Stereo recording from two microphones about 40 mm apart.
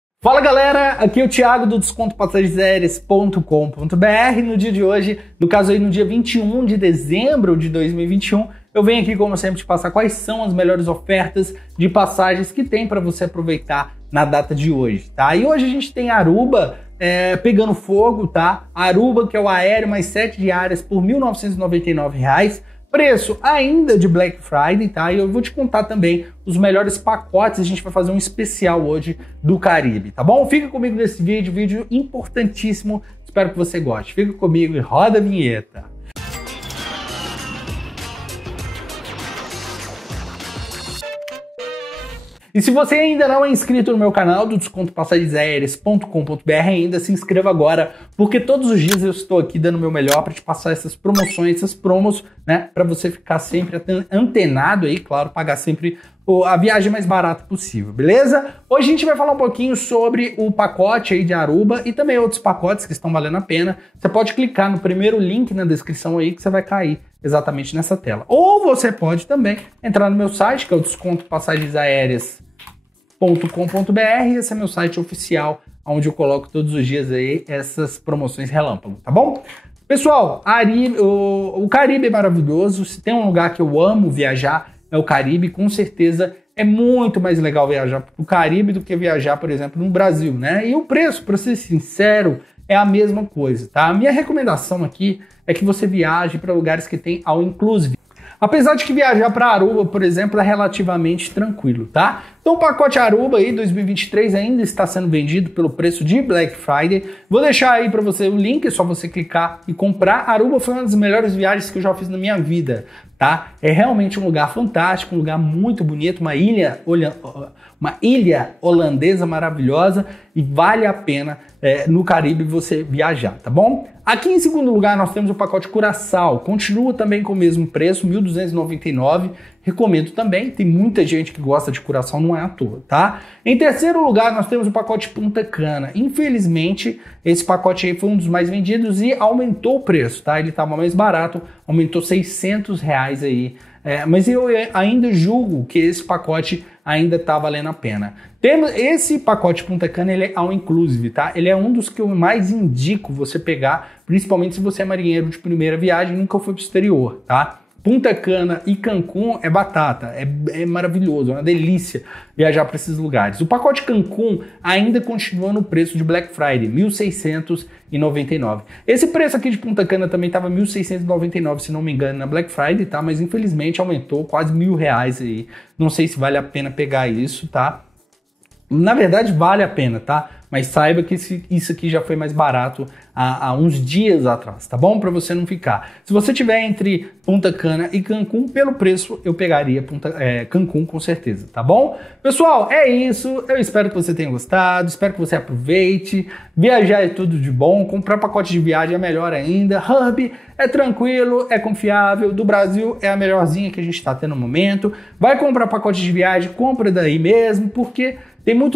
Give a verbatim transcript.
Fala galera, aqui é o Thiago do desconto passagens aéreas ponto com ponto br. No dia de hoje, no caso aí no dia vinte e um de dezembro de dois mil e vinte e um, eu venho aqui como sempre te passar quais são as melhores ofertas de passagens que tem para você aproveitar na data de hoje, tá? E hoje a gente tem Aruba é, pegando fogo, tá? Aruba, que é o aéreo mais sete diárias por mil novecentos e noventa e nove reais. Preço ainda de Black Friday, tá? E eu vou te contar também os melhores pacotes. A gente vai fazer um especial hoje do Caribe, tá bom? Fica comigo nesse vídeo, vídeo importantíssimo. Espero que você goste. Fica comigo e roda a vinheta. E se você ainda não é inscrito no meu canal do desconto passagens aéreas ponto com ponto br, ainda se inscreva agora, porque todos os dias eu estou aqui dando o meu melhor para te passar essas promoções, essas promos, né, para você ficar sempre antenado aí, claro, pagar sempre a viagem mais barata possível, beleza? Hoje a gente vai falar um pouquinho sobre o pacote aí de Aruba e também outros pacotes que estão valendo a pena. Você pode clicar no primeiro link na descrição aí que você vai cair exatamente nessa tela. Ou você pode também entrar no meu site, que é o desconto passagens aéreas ponto com ponto br. Esse é meu site oficial, onde eu coloco todos os dias aí essas promoções relâmpago, tá bom? Pessoal, Ari, o, o Caribe é maravilhoso. Se tem um lugar que eu amo viajar, é o Caribe. Com certeza é muito mais legal viajar para o Caribe do que viajar, por exemplo, no Brasil, né? E o preço, para ser sincero, é a mesma coisa, tá? A minha recomendação aqui é que você viaje para lugares que tem all inclusive. Apesar de que viajar para Aruba, por exemplo, é relativamente tranquilo, tá? Então o pacote Aruba aí dois mil e vinte e três ainda está sendo vendido pelo preço de Black Friday. Vou deixar aí para você o link, é só você clicar e comprar. Aruba foi uma das melhores viagens que eu já fiz na minha vida, tá? É realmente um lugar fantástico, um lugar muito bonito, uma ilha, uma ilha holandesa maravilhosa e vale a pena é, no Caribe você viajar, tá bom? Aqui em segundo lugar nós temos o pacote Curaçao, continua também com o mesmo preço, mil duzentos e noventa e nove reais, recomendo também, tem muita gente que gosta de Curaçao, não é à toa, tá? Em terceiro lugar nós temos o pacote Punta Cana, infelizmente esse pacote aí foi um dos mais vendidos e aumentou o preço, tá? Ele estava mais barato, aumentou seiscentos reais aí, é, mas eu ainda julgo que esse pacote ainda tá valendo a pena. Temos esse pacote Punta Cana, ele é all inclusive, tá? Ele é um dos que eu mais indico você pegar, principalmente se você é marinheiro de primeira viagem e nunca foi pro exterior, tá? Punta Cana e Cancún é batata, é, é maravilhoso, é uma delícia viajar para esses lugares. O pacote Cancún ainda continua no preço de Black Friday, mil seiscentos e noventa e nove reais. Esse preço aqui de Punta Cana também estava mil seiscentos e noventa e nove reais, se não me engano, na Black Friday, tá? Mas infelizmente aumentou quase mil reais aí. Não sei se vale a pena pegar isso, tá? Na verdade vale a pena, tá? Mas saiba que esse, isso aqui já foi mais barato há, há uns dias atrás, tá bom? Para você não ficar. Se você tiver entre Punta Cana e Cancún, pelo preço eu pegaria Punta, é, Cancún com certeza, tá bom? Pessoal, é isso. Eu espero que você tenha gostado, espero que você aproveite. Viajar é tudo de bom, comprar pacote de viagem é melhor ainda. Hub é tranquilo, é confiável, do Brasil é a melhorzinha que a gente está tendo no momento. Vai comprar pacote de viagem, compra daí mesmo, porque tem muito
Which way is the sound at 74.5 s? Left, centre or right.
Centre.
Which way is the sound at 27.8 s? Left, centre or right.
Centre.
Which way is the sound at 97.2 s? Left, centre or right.
Centre.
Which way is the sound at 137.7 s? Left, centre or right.
Centre.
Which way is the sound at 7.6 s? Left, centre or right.
Centre.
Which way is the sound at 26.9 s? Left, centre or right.
Centre.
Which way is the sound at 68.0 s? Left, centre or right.
Centre.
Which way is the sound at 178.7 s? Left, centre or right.
Centre.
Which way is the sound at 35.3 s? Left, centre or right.
Centre.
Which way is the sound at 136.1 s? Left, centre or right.
Centre.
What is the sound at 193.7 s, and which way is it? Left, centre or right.
Speech, centre.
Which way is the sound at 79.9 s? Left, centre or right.
Centre.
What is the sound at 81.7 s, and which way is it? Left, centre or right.
Speech, centre.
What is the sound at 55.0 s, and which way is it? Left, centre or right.
Speech, centre.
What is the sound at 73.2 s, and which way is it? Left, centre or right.
Speech, centre.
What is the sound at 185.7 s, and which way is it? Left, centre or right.
Speech, centre.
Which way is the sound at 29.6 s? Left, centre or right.
Centre.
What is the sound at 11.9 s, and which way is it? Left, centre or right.
Speech, left.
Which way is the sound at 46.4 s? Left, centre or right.
Centre.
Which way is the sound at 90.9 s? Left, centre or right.
Centre.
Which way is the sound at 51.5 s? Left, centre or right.
Centre.